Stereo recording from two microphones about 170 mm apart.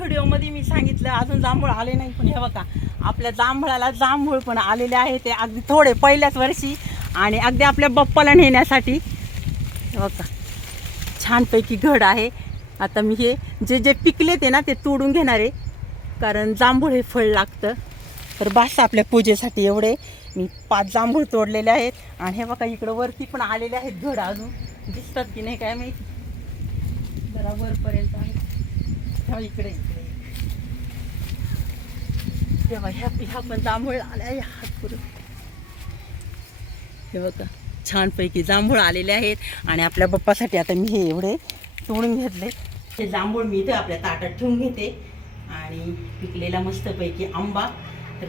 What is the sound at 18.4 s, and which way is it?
Speech, 35° right (ahead or behind).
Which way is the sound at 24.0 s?
10° right (ahead or behind).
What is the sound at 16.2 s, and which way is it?
Speech, 20° right (ahead or behind).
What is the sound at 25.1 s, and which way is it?
A woman's voice, 10° left (ahead or behind).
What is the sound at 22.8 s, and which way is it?
Speech, 20° right (ahead or behind).